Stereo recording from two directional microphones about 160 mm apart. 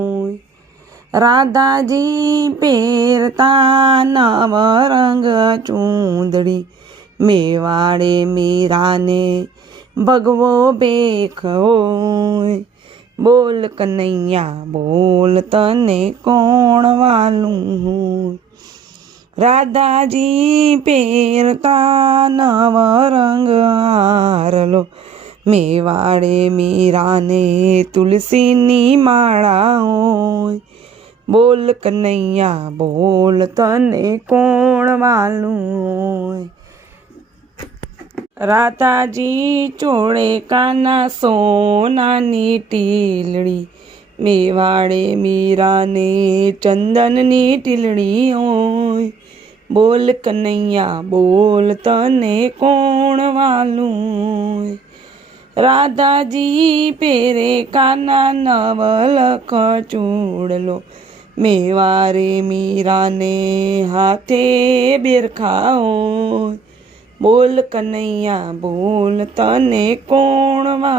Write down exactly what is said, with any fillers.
રાધાજી પહેરતા નવ રંગ ચૂંદડી, મેવાડે મીરાને ભગવો ભેખ હોય. બોલ કનૈયા બોલ તને કોણ વાલું હોય. રાધાજી પહેરતા નવ રંગ હારલો, મેવાડે મીરાને તુલસીની માળા હોય. બોલ કનૈયા બોલ તને કોણ વાલું હોય. રાધાજી ચોળે કાના સોનાની ટીલડી, મેવાડે મીરાને ચંદનની ટીલડી હોય. બોલ કનૈયા બોલ તને કોણ વાલું હોય. રાધાજી પહેરે કાના નવલખ ચૂડલો, મેવાડે મીરાને હાથે બેરખા હોય. બોલ કનૈયા બોલ તને કોણ વા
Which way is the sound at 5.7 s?
20° right (ahead or behind).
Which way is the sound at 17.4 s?
25° right (ahead or behind).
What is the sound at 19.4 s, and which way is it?
Mantra, 40° right (ahead or behind).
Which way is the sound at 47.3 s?
30° right (ahead or behind).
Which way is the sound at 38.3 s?
15° right (ahead or behind).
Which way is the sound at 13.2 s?
25° right (ahead or behind).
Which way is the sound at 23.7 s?
35° right (ahead or behind).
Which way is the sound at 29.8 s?
25° right (ahead or behind).